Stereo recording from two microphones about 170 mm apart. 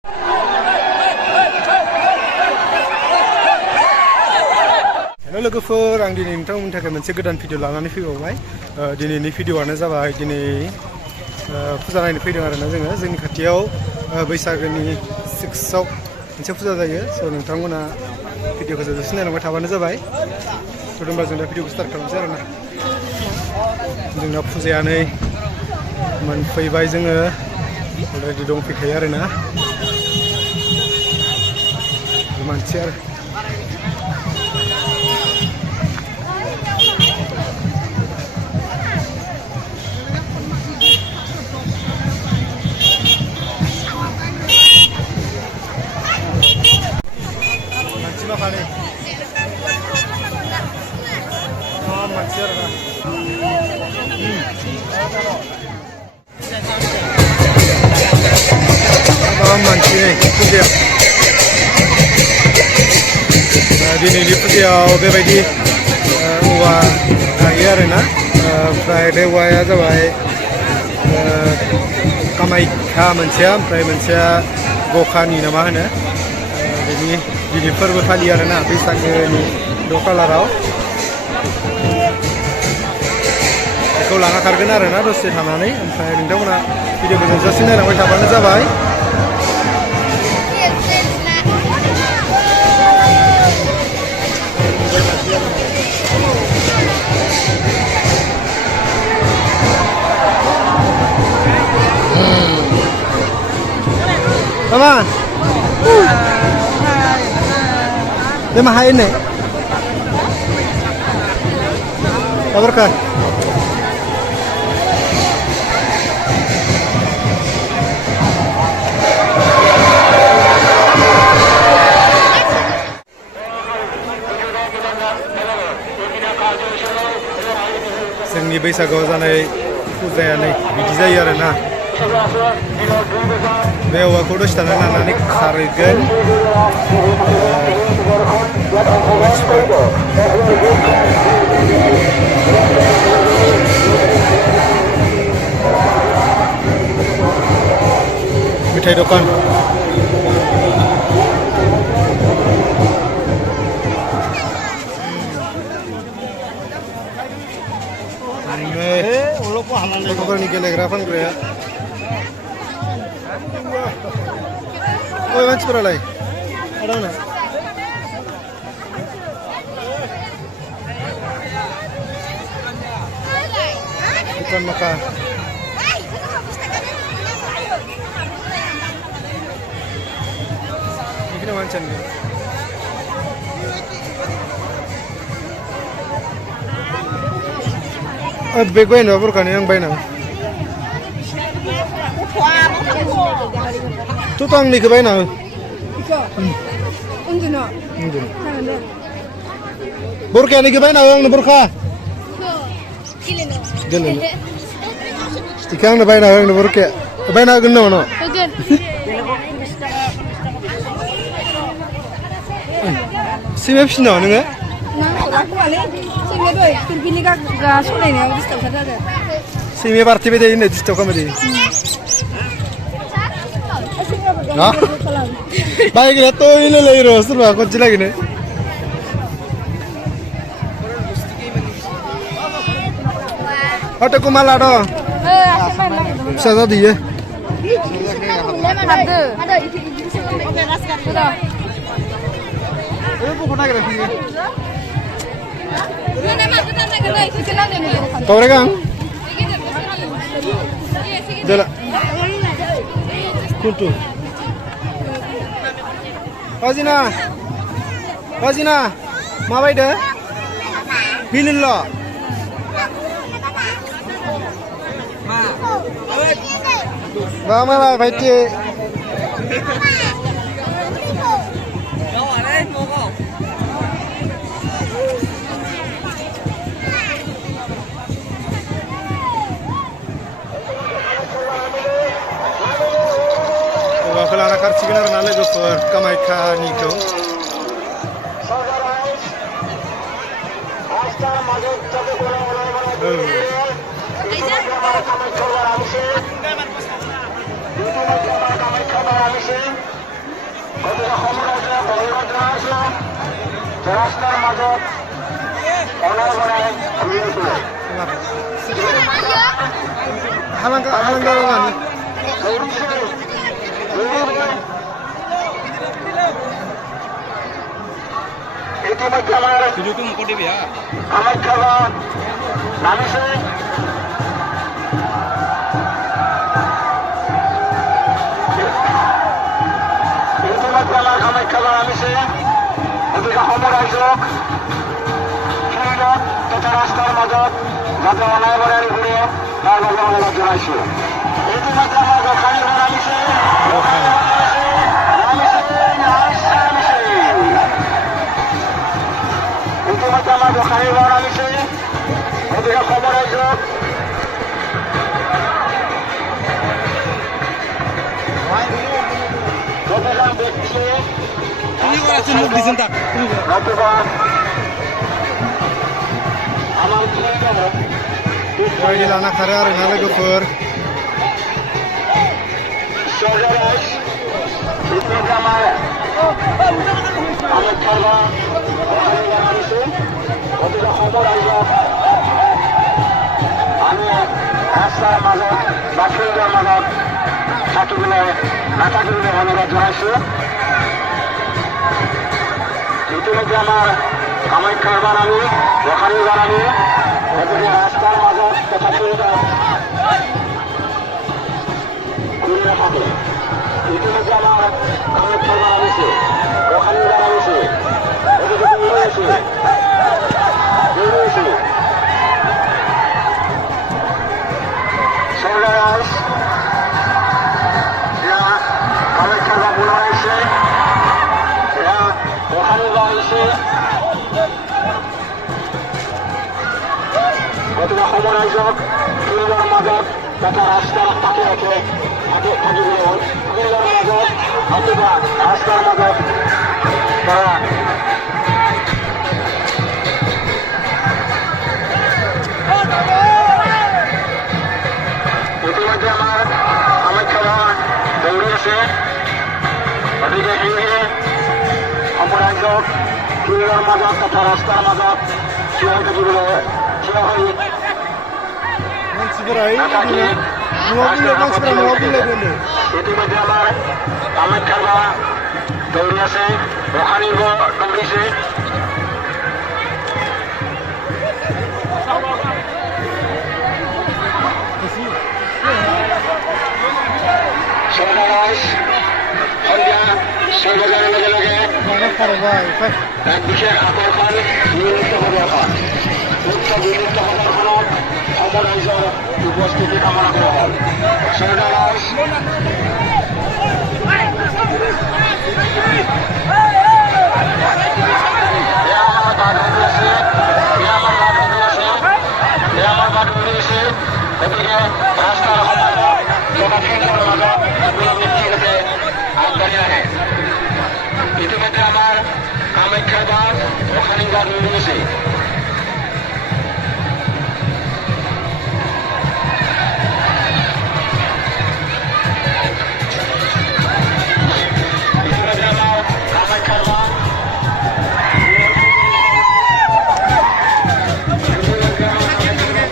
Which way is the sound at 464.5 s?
5° right (ahead or behind).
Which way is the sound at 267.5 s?
Centre (ahead or behind).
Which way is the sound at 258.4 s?
5° left (ahead or behind).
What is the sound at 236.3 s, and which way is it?
Speech, 20° left (ahead or behind).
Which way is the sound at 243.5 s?
45° left (ahead or behind).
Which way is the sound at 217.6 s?
Centre (ahead or behind).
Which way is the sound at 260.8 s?
5° left (ahead or behind).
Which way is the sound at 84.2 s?
5° left (ahead or behind).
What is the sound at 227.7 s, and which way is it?
A man's voice, 5° left (ahead or behind).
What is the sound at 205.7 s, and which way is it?
A man's voice, 20° left (ahead or behind).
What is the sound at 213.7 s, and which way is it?
Speech, 5° left (ahead or behind).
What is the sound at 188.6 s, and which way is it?
Speech, centre (ahead or behind).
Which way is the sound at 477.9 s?
60° left (ahead or behind).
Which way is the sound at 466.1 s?
5° right (ahead or behind).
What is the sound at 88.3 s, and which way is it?
A man's voice, 15° left (ahead or behind).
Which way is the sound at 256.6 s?
10° left (ahead or behind).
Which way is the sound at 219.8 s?
10° left (ahead or behind).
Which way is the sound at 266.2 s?
45° left (ahead or behind).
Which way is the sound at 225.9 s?
35° left (ahead or behind).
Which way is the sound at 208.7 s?
35° left (ahead or behind).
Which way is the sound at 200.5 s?
40° left (ahead or behind).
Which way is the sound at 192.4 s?
90° left.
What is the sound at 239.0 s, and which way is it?
Speech, 15° right (ahead or behind).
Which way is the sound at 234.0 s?
20° left (ahead or behind).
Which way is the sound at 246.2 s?
75° left (ahead or behind).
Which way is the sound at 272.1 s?
80° left.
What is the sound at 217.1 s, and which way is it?
Speech, 20° right (ahead or behind).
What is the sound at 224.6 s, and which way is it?
A man's voice, 10° left (ahead or behind).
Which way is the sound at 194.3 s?
15° left (ahead or behind).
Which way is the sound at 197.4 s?
30° right (ahead or behind).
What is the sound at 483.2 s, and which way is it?
Speech, 90° left.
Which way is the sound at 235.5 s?
15° right (ahead or behind).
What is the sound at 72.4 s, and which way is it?
A man's voice, 10° left (ahead or behind).